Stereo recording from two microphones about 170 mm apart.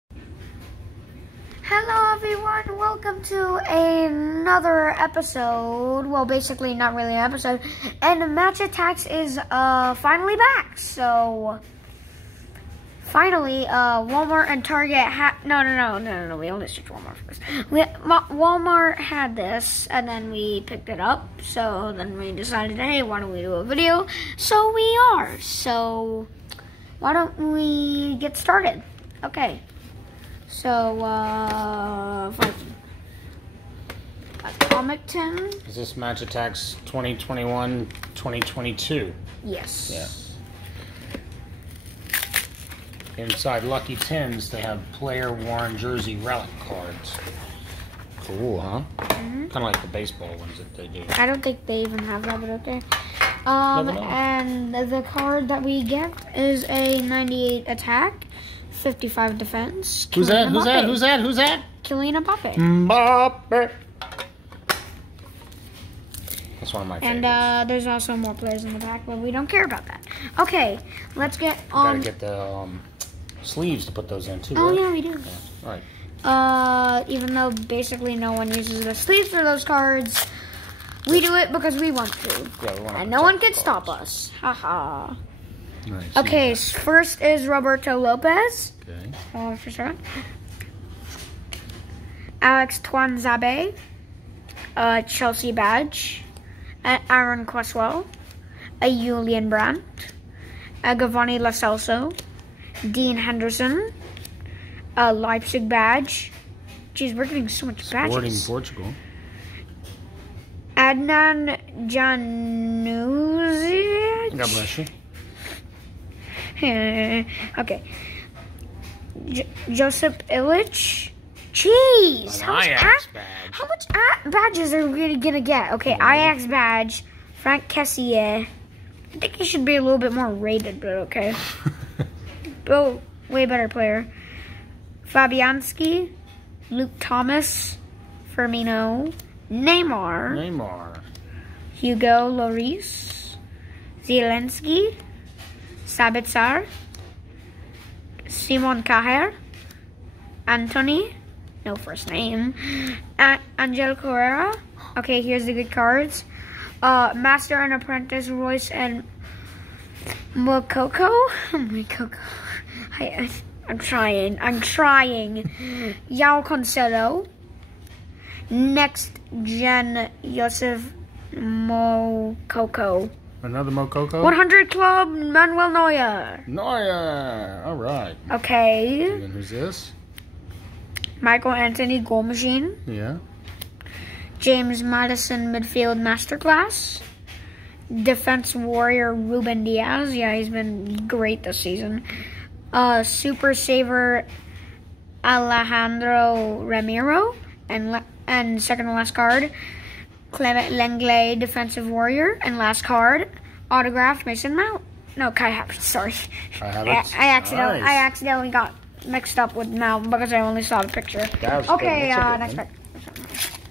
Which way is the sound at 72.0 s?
Centre (ahead or behind).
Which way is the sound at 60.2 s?
5° right (ahead or behind).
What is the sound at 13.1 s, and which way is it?
A woman's voice, 15° right (ahead or behind).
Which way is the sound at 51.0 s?
15° right (ahead or behind).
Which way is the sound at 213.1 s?
Centre (ahead or behind).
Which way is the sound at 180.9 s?
10° right (ahead or behind).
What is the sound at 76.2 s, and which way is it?
Speech, 35° right (ahead or behind).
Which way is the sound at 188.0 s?
10° right (ahead or behind).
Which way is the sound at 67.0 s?
40° right (ahead or behind).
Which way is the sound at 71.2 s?
25° right (ahead or behind).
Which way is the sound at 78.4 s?
15° right (ahead or behind).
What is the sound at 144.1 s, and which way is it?
A woman's voice, 10° right (ahead or behind).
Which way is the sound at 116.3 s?
15° right (ahead or behind).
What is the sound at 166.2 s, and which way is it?
Speech, 15° right (ahead or behind).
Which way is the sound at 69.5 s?
10° right (ahead or behind).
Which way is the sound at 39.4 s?
25° right (ahead or behind).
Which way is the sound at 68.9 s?
35° right (ahead or behind).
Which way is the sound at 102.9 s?
15° right (ahead or behind).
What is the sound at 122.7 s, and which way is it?
Speech, 15° right (ahead or behind).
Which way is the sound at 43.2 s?
Centre (ahead or behind).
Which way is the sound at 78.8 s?
30° right (ahead or behind).